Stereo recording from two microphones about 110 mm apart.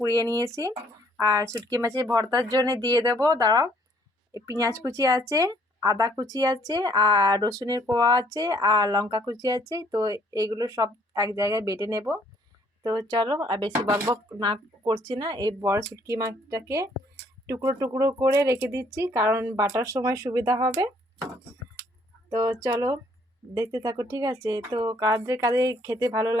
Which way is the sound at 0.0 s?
30° right (ahead or behind).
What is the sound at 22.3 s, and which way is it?
Speech, 25° right (ahead or behind).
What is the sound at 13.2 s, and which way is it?
Speech, 45° right (ahead or behind).